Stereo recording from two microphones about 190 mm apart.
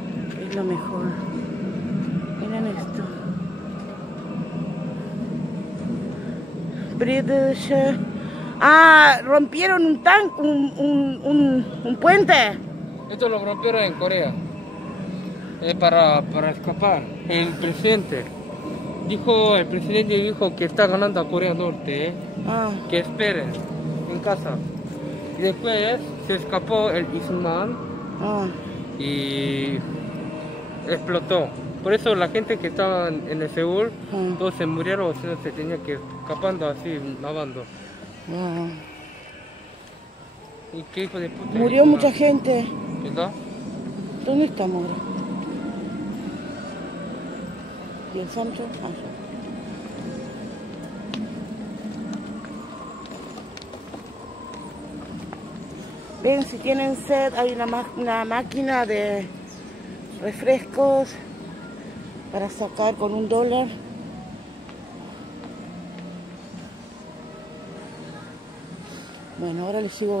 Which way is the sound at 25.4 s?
20° left (ahead or behind).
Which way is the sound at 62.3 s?
20° right (ahead or behind).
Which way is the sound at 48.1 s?
25° right (ahead or behind).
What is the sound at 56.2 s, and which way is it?
Speech, 15° right (ahead or behind).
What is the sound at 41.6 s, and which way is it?
Speech, 35° right (ahead or behind).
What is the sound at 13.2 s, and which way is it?
Speech, 35° left (ahead or behind).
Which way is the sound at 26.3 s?
5° left (ahead or behind).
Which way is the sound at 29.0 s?
Centre (ahead or behind).